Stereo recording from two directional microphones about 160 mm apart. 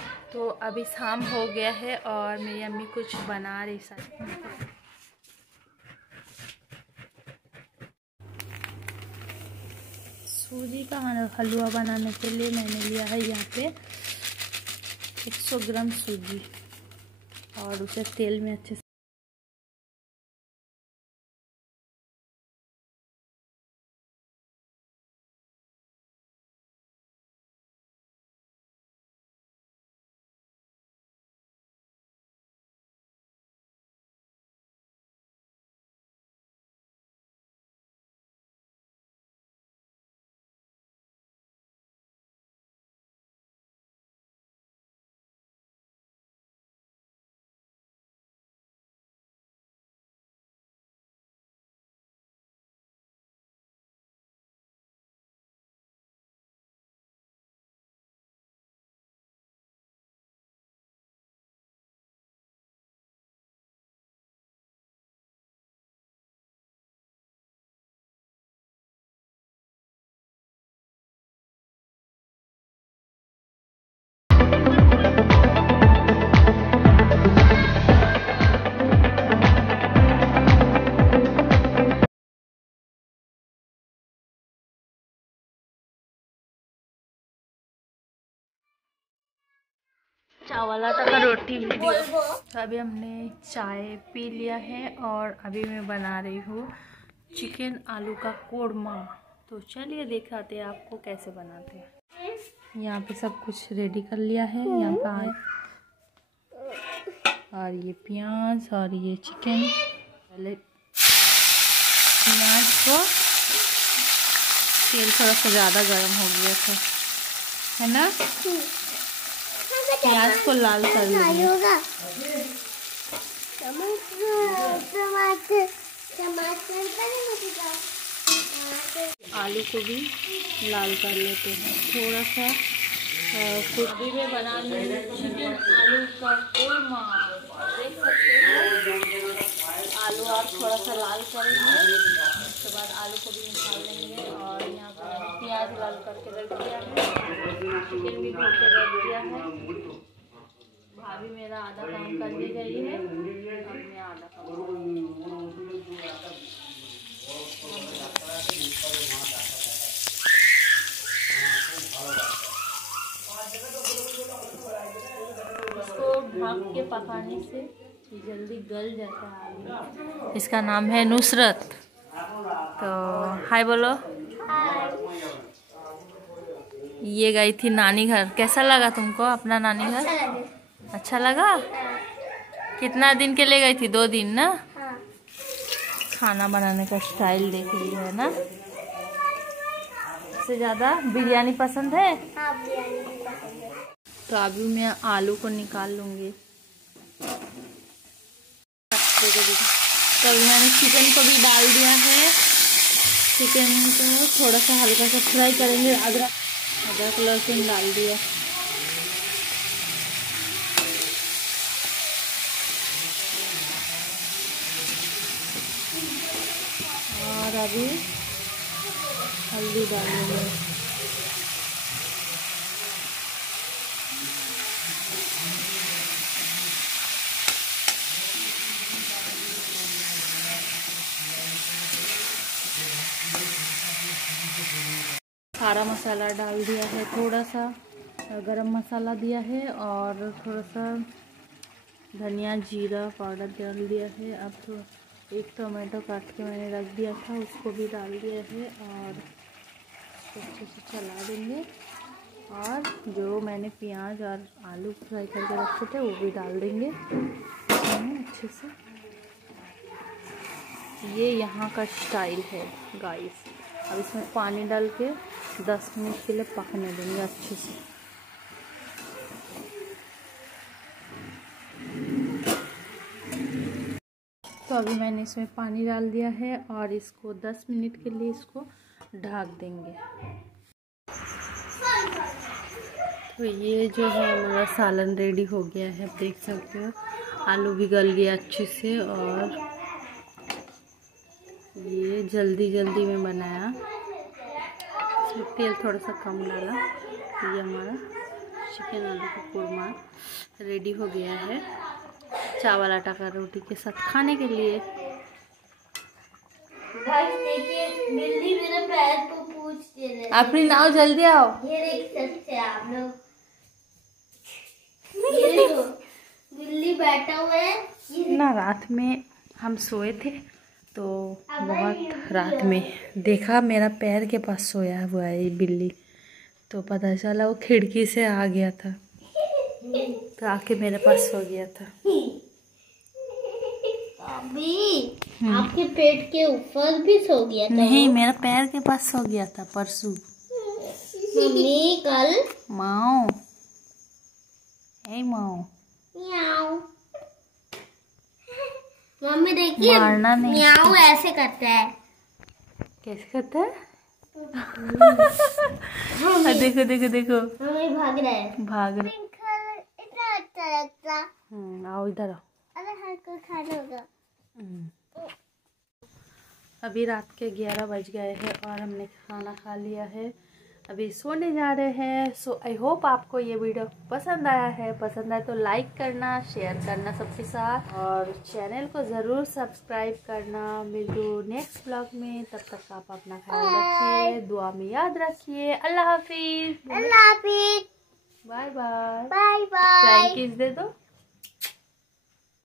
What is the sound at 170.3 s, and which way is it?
A woman's voice, centre (ahead or behind).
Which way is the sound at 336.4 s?
40° right (ahead or behind).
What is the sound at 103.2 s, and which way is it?
A woman's voice, 20° right (ahead or behind).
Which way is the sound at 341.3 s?
30° right (ahead or behind).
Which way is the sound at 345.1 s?
15° left (ahead or behind).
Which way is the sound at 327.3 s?
20° right (ahead or behind).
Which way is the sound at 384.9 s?
Centre (ahead or behind).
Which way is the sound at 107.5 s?
25° right (ahead or behind).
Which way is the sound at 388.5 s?
20° left (ahead or behind).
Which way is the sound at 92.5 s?
Centre (ahead or behind).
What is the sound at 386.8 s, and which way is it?
A woman's voice, 10° right (ahead or behind).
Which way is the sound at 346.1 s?
35° right (ahead or behind).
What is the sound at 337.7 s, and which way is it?
A woman's voice, 15° left (ahead or behind).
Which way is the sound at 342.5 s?
15° left (ahead or behind).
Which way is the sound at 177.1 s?
5° right (ahead or behind).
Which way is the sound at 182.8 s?
Centre (ahead or behind).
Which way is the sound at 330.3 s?
5° left (ahead or behind).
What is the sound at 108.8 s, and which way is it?
A woman's voice, 30° right (ahead or behind).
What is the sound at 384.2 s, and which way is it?
A child's voice, 10° left (ahead or behind).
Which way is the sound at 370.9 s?
5° right (ahead or behind).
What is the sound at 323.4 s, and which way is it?
A woman's voice, centre (ahead or behind).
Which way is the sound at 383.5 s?
35° right (ahead or behind).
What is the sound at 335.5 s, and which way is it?
A woman's voice, 20° right (ahead or behind).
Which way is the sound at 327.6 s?
5° right (ahead or behind).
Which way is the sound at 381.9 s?
Centre (ahead or behind).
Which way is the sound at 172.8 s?
5° right (ahead or behind).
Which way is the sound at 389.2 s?
15° right (ahead or behind).